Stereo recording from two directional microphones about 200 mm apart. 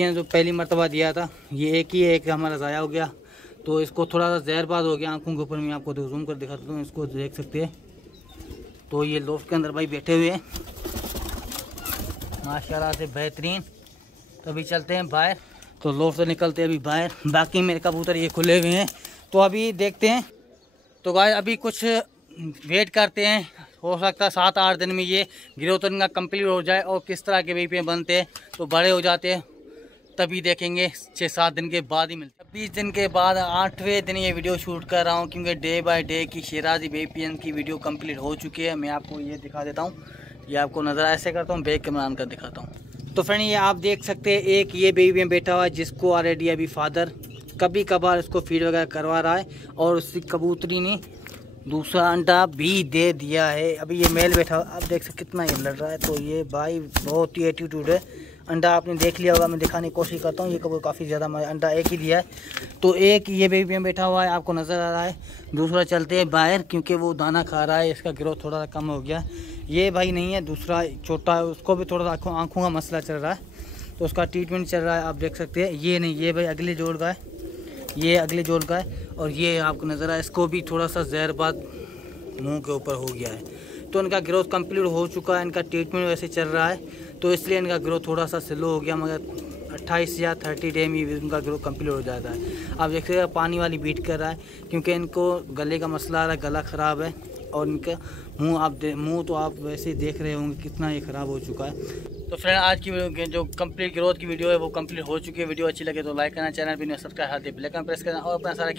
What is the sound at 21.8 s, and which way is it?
Speech, centre (ahead or behind).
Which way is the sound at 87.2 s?
Centre (ahead or behind).